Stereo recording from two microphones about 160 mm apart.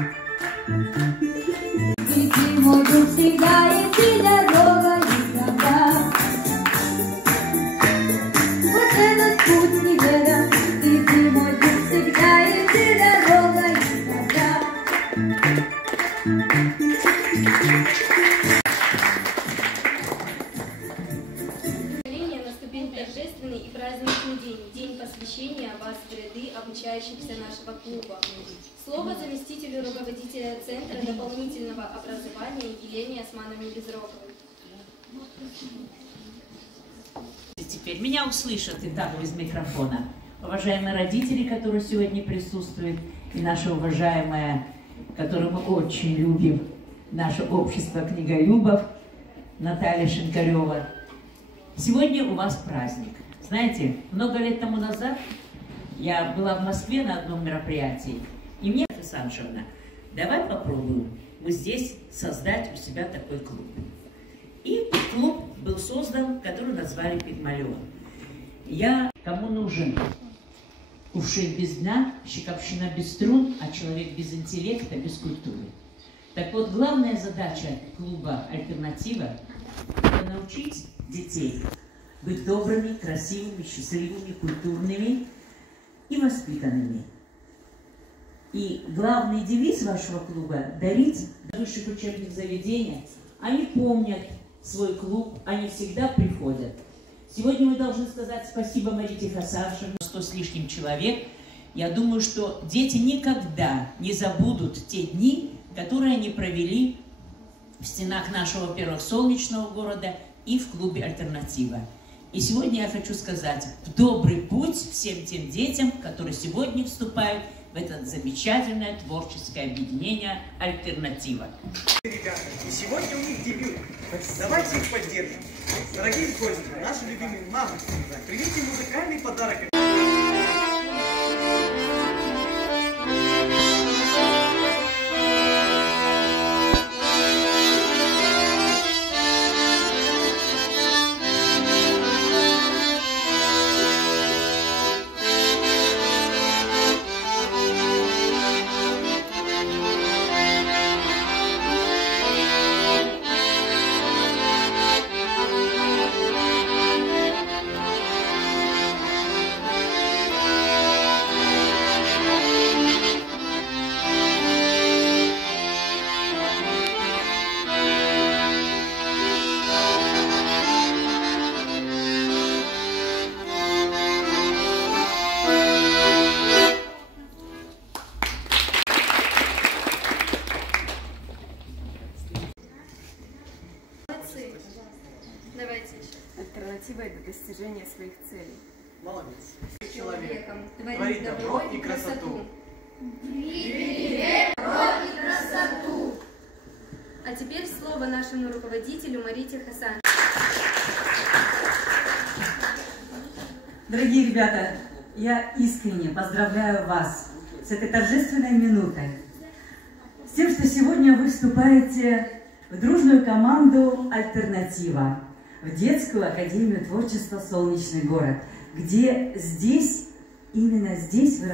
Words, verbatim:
И праздничный день, день посвящения вас в ряды обучающихся нашего клуба. Слово заместителю руководителя Центра дополнительного образования Елене Османовне Безроковой. Теперь меня услышат и так без микрофона. Уважаемые родители, которые сегодня присутствуют, и наша уважаемая, которую мы очень любим, наше общество книголюбов, Наталья Шинкарева. Сегодня у вас праздник. Знаете, много лет тому назад я была в Москве на одном мероприятии, и мне, Саншевна, давай попробуем мы здесь создать у себя такой клуб. И клуб был создан, который назвали «Пигмалион». Я, кому нужен кувшин без дна, щековщина без струн, а человек без интеллекта, без культуры. Так вот, главная задача клуба «Альтернатива» – это научить детей быть добрыми, красивыми, счастливыми, культурными и воспитанными. И главный девиз вашего клуба – дарить высших учебных заведений. Они помнят свой клуб, они всегда приходят. Сегодня мы должны сказать спасибо Марите Хасавшиной, сто с лишним человек. Я думаю, что дети никогда не забудут те дни, которые они провели в стенах нашего, во-первых, солнечного города и в клубе «Альтернатива». И сегодня я хочу сказать в добрый путь всем тем детям, которые сегодня вступают в это замечательное творческое объединение «Альтернатива». Ребята, и сегодня у них дебют. Давайте их поддержим. Дорогие гости, наши любимые мамы, примите музыкальный подарок. Альтернатива – это достижение своих целей. Молодец. Человеком творить добро и красоту. Добро и красоту. А теперь слово нашему руководителю Марите Хасавшиной. Дорогие ребята, я искренне поздравляю вас с этой торжественной минутой. С тем, что сегодня вы вступаете в дружную команду «Альтернатива», в детскую академию творчества «Солнечный город», где здесь, именно здесь вы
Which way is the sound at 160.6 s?
20° left (ahead or behind).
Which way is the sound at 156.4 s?
10° left (ahead or behind).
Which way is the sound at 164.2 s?
5° left (ahead or behind).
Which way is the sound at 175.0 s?
5° right (ahead or behind).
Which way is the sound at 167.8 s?
5° left (ahead or behind).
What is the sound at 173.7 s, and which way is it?
Music, centre (ahead or behind).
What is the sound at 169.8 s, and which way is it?
Music, centre (ahead or behind).